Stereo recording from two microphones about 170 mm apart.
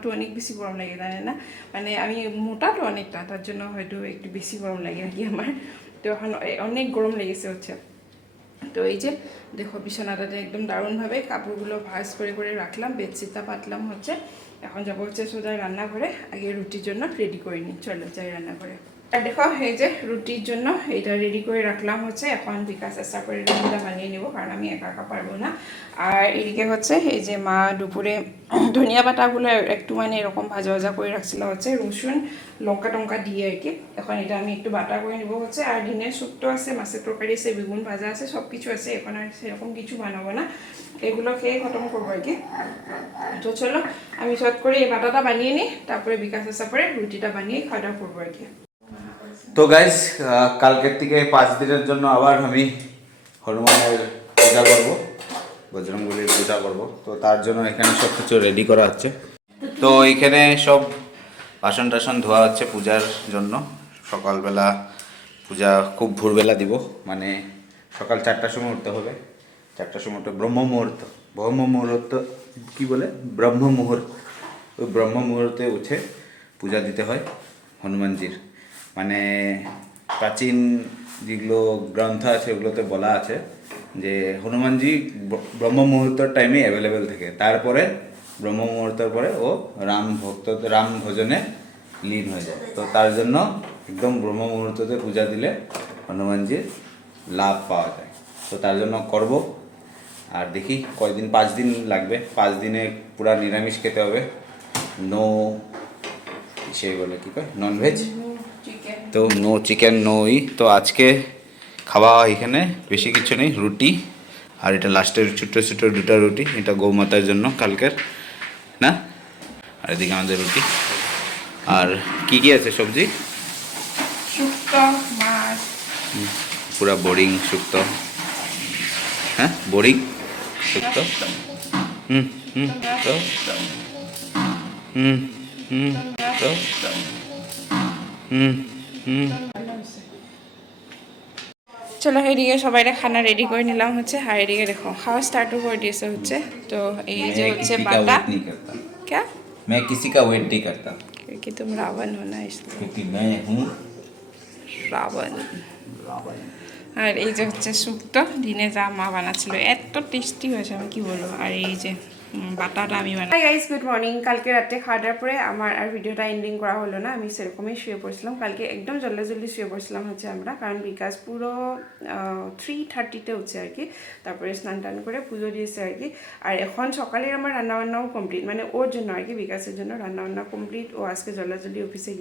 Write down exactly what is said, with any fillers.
একটু অনেক বেশি গরম লাগে জানেন না, মানে আমি মোটা তো অনেকটা, তার জন্য হয়তো একটু বেশি গরম লাগে নাকি আমার। তো এখন অনেক গরম লেগেছে হচ্ছে। তো এই যে দেখো বিছানাটাতে একদম দারুণভাবে কাপড়গুলো ভাঁজ করে করে রাখলাম, বেডশিটটা পাতলাম হচ্ছে। এখন যাবো হচ্ছে সোজা রান্নাঘরে, আগে রুটির জন্য রেডি করে নিই, চলো যাই রান্নাঘরে। আর দেখো এই যে রুটির জন্য এটা রেডি করে রাখলাম হচ্ছে। এখন বিকাশ চেষ্টা করে রুটিটা বানিয়ে নেবো, কারণ আমি একা একা পারবো না। আর এদিকে হচ্ছে এই যে মা দুপুরে ধনিয়া পাতাগুলো একটু মানে এরকম ভাজা ভাজা করে রাখছিল হচ্ছে, রসুন লঙ্কা টঙ্কা দিয়ে আর কি। এখন এটা আমি একটু বাটা করে নেবো হচ্ছে। আর দিনের শুক্তো আছে, মাছের তরকারি আছে, বেগুন ভাজা আছে, সব কিছু আছে। এখন আর সেরকম কিছু বানাবো না, এগুলো খেয়ে খতম করবো আর কি। তো চলো আমি শর্ট করে এই বাটাটা বানিয়ে নিই, তারপরে বিকাশ চেষ্টা করে রুটিটা বানিয়ে খাওয়া দাওয়া করবো আর কি। তো গাইস কালকের থেকে পাঁচ দিনের জন্য আবার আমি হনুমানের পূজা করব, বজরংবলীর পূজা করব। তো তার জন্য এখানে সব কিছু রেডি করা হচ্ছে। তো এখানে সব বাসন টাসন ধোয়া হচ্ছে পূজার জন্য। সকালবেলা পূজা খুব ভোরবেলা দিব, মানে সকাল চারটার সময় উঠতে হবে। চারটার সময় উঠতে ব্রহ্ম মুহূর্ত, ব্রহ্ম মুহূর্ত কী বলে ব্রহ্ম মুহূর্ত, ওই ব্রহ্ম মুহূর্তে উঠে পূজা দিতে হয় হনুমানজির। মানে প্রাচীন যেগুলো গ্রন্থ আছে ওগুলোতে বলা আছে যে হনুমানজি ব্রহ্ম মুহূর্তের টাইমে অ্যাভেলেবেল থাকে, তারপরে ব্রহ্ম মুহূর্তের পরে ও রাম ভক্ত রাম ভজনে লীন হয়ে যায়। তো তার জন্য একদম ব্রহ্ম মুহূর্ততে পূজা দিলে হনুমানজির লাভ পাওয়া যায়। তো তার জন্য করব। আর দেখি কয়দিন, পাঁচ দিন লাগবে। পাঁচ দিনে পুরা নিরামিষ খেতে হবে, নো সেই বলে কী কয় ননভেজ, তো নো চিকেন নো ই। তো আজকে খাওয়া এখানে বেশি কিছু নেই, রুটি আর এটা লাস্টের ছোটো ছোটো দুটা রুটি, এটা গৌমাতার জন্য কালকের না। আর এদিকে আমাদের রুটি। আর কি কি আছে সবজি, শুক্তো মাছ, পুরা বোরিং শুক্তো, হ্যাঁ বোরিং শুক্তো, হুম হুম তো হুম হুম তো হুম হুম। চলো এদিকে সবাই খানা রেডি করে নিলাম হচ্ছে। আর এদিকে দেখো খাওয়া স্টার্টও করে দিয়েছে হচ্ছে। তো এই যে হচ্ছে বাটা क्या मैं किसी का वेट नहीं करता क्योंकि तुम रावण हो ना, इसलिए क्योंकि मैं हूँ रावण रावण। আর এই যে হচ্ছে শুক্তো, দিনে যা মা বানাচ্ছিল এত টেস্টি হয়েছে আমি কি বলবো। আর এই যে বাটাটা আমি বানাই। Hi guys, good morning. কালকে রাতে খাওয়া দাওয়ার পরে আমার আর ভিডিওটা এন্ডিং করা হলো না, আমি সেরকমই শুয়ে পড়ছিলাম। কালকে একদম জলদি জলদি শুয়ে পড়ছিলাম হচ্ছে আমরা, কারণ বিকাশ পুরো থ্রি থার্টিতে উঠছে আর কি। তারপরে স্নান টান করে পুজো দিয়েছে আর কি। আর এখন সকালে আমার রান্নাবান্নাও কমপ্লিট, মানে ওর জন্য আর কি, বিকাশের জন্য রান্নাবান্না কমপ্লিট। ও আজকে জলদি জলদি অফিসে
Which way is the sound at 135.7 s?
Centre (ahead or behind).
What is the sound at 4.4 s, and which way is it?
Speech, 10° left (ahead or behind).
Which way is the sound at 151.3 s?
Centre (ahead or behind).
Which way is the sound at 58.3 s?
40° left (ahead or behind).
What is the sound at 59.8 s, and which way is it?
A man's voice, 5° right (ahead or behind).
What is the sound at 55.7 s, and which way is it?
Speech, 20° left (ahead or behind).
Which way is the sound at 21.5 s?
5° right (ahead or behind).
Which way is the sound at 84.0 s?
25° left (ahead or behind).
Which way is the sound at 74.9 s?
15° left (ahead or behind).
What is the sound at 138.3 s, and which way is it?
A man's voice, 5° left (ahead or behind).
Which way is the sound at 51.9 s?
15° left (ahead or behind).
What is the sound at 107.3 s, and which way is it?
A man's voice, 20° left (ahead or behind).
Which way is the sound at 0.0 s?
15° left (ahead or behind).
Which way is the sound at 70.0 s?
20° left (ahead or behind).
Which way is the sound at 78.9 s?
20° left (ahead or behind).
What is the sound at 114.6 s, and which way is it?
Speech, 10° left (ahead or behind).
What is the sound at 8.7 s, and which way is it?
Speech, 15° left (ahead or behind).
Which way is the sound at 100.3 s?
20° left (ahead or behind).